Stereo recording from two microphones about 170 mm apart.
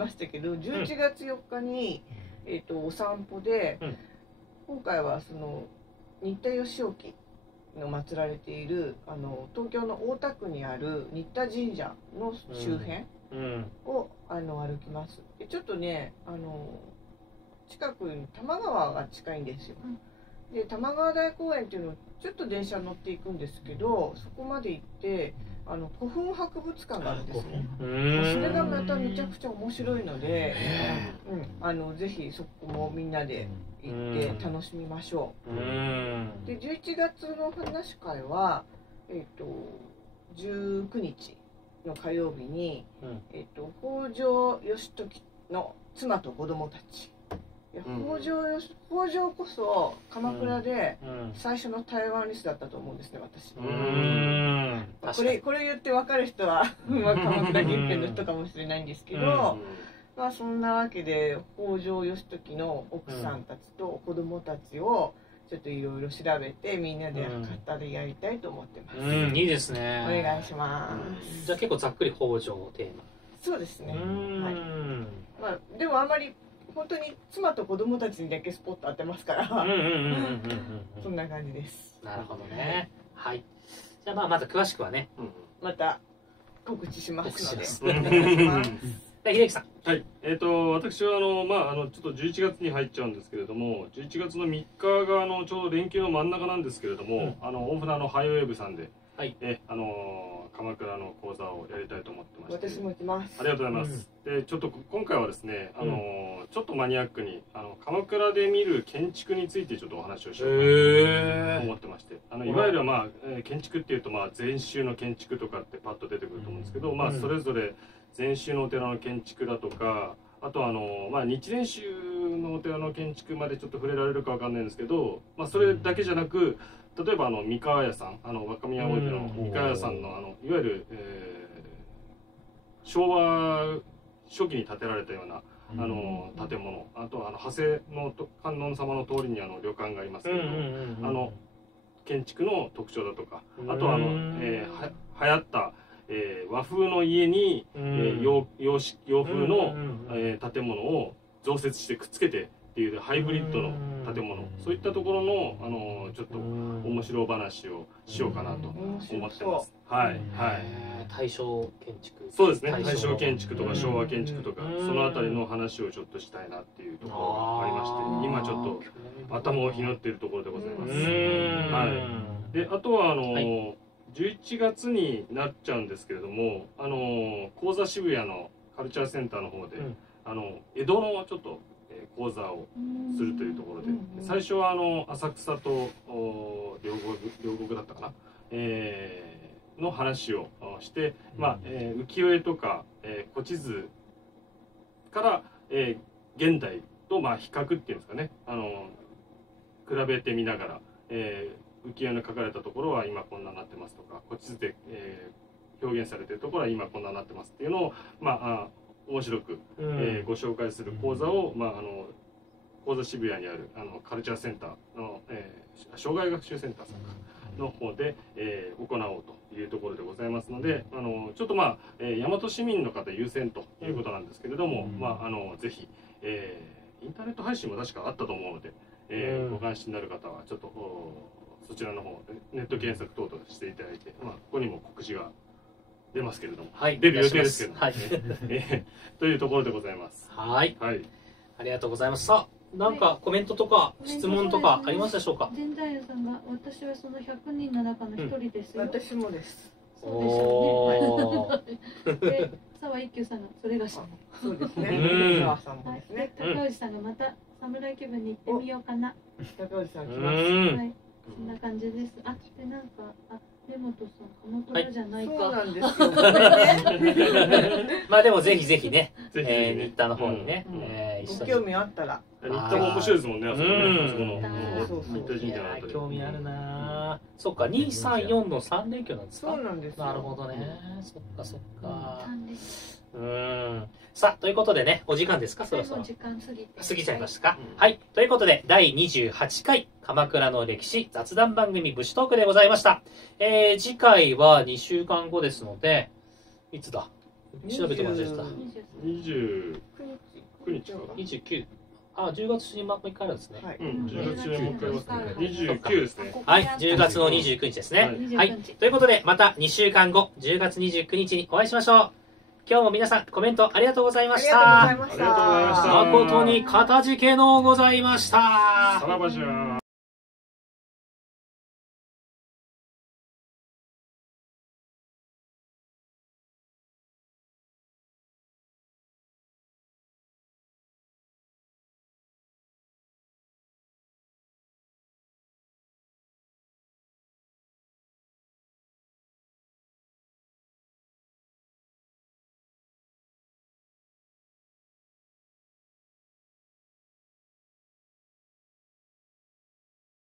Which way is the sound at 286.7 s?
30° right (ahead or behind).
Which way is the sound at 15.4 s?
25° left (ahead or behind).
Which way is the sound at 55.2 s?
30° left (ahead or behind).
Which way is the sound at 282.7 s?
25° right (ahead or behind).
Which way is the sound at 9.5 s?
25° left (ahead or behind).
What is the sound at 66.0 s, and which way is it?
Speech, 30° left (ahead or behind).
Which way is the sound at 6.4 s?
25° left (ahead or behind).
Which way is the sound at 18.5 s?
25° left (ahead or behind).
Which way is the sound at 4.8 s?
25° left (ahead or behind).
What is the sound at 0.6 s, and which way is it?
Speech, 25° left (ahead or behind).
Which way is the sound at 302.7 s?
20° right (ahead or behind).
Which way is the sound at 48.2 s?
25° left (ahead or behind).